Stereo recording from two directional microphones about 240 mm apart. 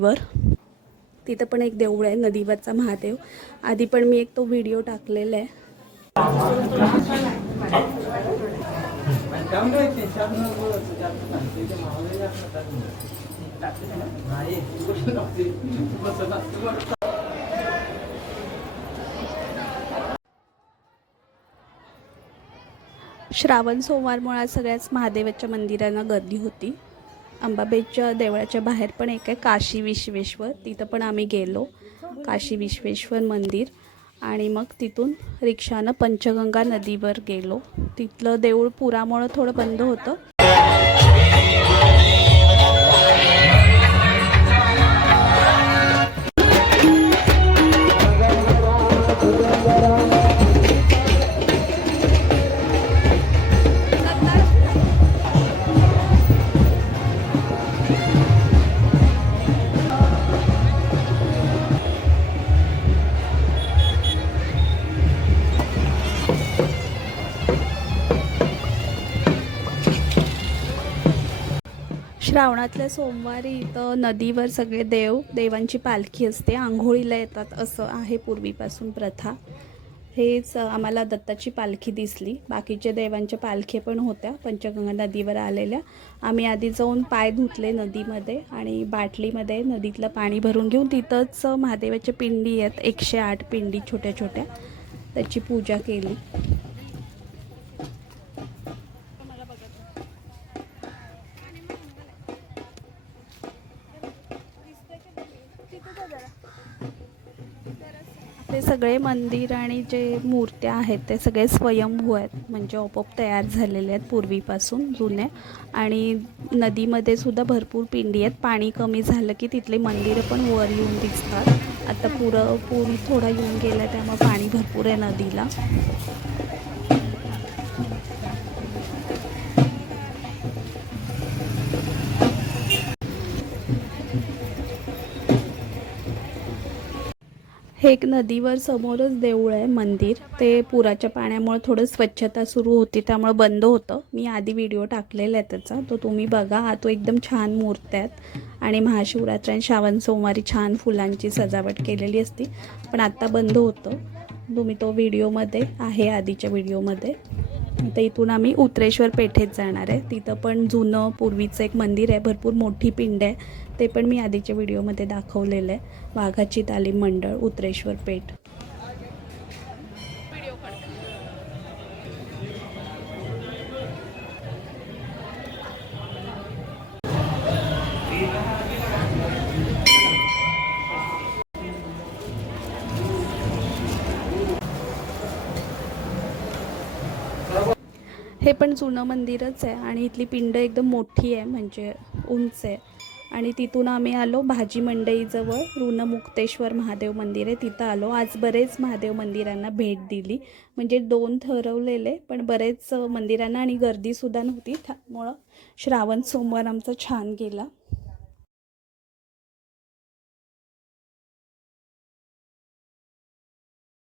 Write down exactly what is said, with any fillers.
वर तिथं पण एक देऊळ आहे, नदीवरचा महादेव. आधी पण मी एक तो व्हिडिओ टाकलेला आहे. श्रावण सोमवारमुळे सगळ्याच महादेवाच्या मंदिरांना गर्दी होती. अंबाबाईच्या देवळाच्या बाहेर पण एक आहे काशी विश्वेश्वर, तिथं पण आम्ही गेलो. काशी विश्वेश्वर मंदिर. आणि मग तिथून रिक्षानं पंचगंगा नदीवर गेलो. तिथलं देऊळ पुरामुळं थोडं बंद होतं. श्रावणातल्या सोमवारी इथं नदीवर सगळे देव देवांची पालखी असते, आंघोळीला येतात असं आहे पूर्वीपासून प्रथा. हेच आम्हाला दत्ताची पालखी दिसली. बाकीच्या देवांच्या पालखी पण होत्या पंचगंगा नदीवर आलेल्या. आम्ही आधी जाऊन पाय धुतले नदीमध्ये आणि बाटलीमध्ये नदीतलं पाणी भरून घेऊन तिथंच महादेवाच्या पिंडी आहेत, एकशे आठ पिंडी छोट्या छोट्या, त्याची पूजा केली. ते सगळे मंदिर आणि जे मूर्त्या आहेत ते सगळे स्वयंभू आहेत, म्हणजे आपोआप तयार झालेले आहेत पूर्वीपासून जुने. आणि नदीमध्ये सुद्धा भरपूर पिंडी आहेत. पाणी कमी झालं की तिथले मंदिरं पण वर येऊन दिसतात. आता पुरं पूर थोडा येऊन गेला त्यामुळे पाणी भरपूर आहे नदीला. हे एक नदीवर समोरच देऊळ आहे मंदिर. ते पुराच्या पाण्यामुळे थोडं स्वच्छता सुरू होती त्यामुळे बंद होतं. मी आधी व्हिडिओ टाकलेला आहे त्याचा, तो तुम्ही बघा. हा तो एकदम छान मूर्त्या आहेत आणि महाशिवरात्री आणि श्रावण सोमवारी छान फुलांची सजावट केलेली असती, पण आत्ता बंद होतं. तुम्ही तो व्हिडिओमध्ये आहे, आधीच्या व्हिडिओमध्ये. आता इथून आम्ही उत्रेश्वर पेठेत जाणार आहे. तिथं पण जुनं पूर्वीचं एक मंदिर आहे, भरपूर मोठी पिंड आहे. ते पण मी आधीच्या व्हिडिओमध्ये दाखवलेलं आहे. वाघाची तालीम मंडळ उत्रेश्वर पेठ. हे पण जुनं मंदिरच आहे आणि इथली पिंड एकदम मोठी आहे, म्हणजे उंच आहे. आणि तिथून आम्ही आलो भाजी मंडईजवळ ऋणमुक्तेश्वर महादेव मंदिर आहे, तिथं आलो. आज बरेच महादेव मंदिरांना भेट दिली, म्हणजे दोन ठरवलेले पण बरेच मंदिरांना, आणि गर्दीसुद्धा नव्हती. त्यामुळं श्रावण सोमवार आमचा छान गेला.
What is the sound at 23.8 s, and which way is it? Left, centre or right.
A woman's voice, right.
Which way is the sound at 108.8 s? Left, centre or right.
Right.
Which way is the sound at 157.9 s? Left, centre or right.
Right.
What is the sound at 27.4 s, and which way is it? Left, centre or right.
A woman's voice, right.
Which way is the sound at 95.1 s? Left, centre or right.
Right.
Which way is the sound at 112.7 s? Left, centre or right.
Right.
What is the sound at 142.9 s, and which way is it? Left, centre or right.
Speech, right.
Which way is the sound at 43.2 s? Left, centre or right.
Left.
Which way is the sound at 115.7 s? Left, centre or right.
Right.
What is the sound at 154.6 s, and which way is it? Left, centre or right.
Speech, right.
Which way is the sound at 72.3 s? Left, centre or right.
Right.